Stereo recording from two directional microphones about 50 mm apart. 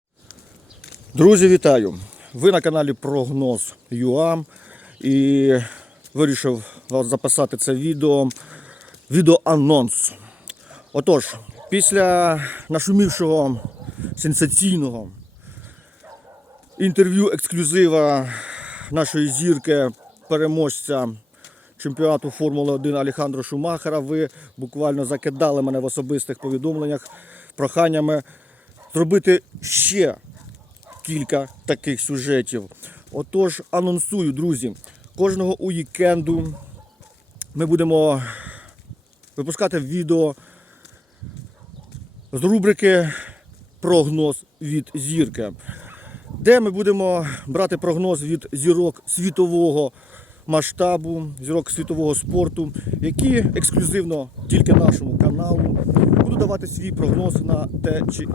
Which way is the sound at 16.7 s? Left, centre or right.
Right.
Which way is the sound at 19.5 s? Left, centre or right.
Right.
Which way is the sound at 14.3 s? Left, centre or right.
Right.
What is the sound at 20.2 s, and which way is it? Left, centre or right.
Speech, right.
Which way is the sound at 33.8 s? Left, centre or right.
Right.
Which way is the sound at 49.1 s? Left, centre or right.
Right.